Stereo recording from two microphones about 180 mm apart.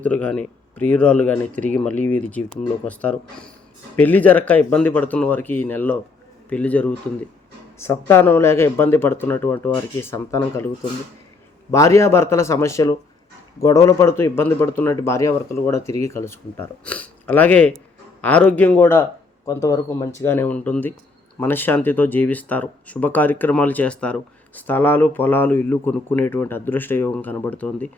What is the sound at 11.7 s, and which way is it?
Speech, 15° left (ahead or behind).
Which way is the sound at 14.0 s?
15° left (ahead or behind).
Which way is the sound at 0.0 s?
10° left (ahead or behind).